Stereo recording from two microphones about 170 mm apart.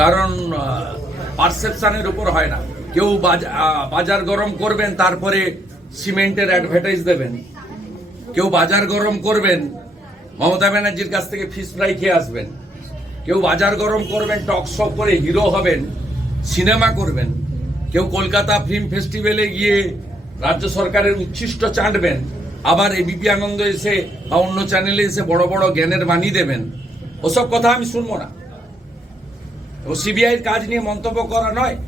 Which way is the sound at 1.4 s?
Centre (ahead or behind).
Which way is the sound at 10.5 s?
Centre (ahead or behind).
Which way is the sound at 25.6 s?
Centre (ahead or behind).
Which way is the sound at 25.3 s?
15° right (ahead or behind).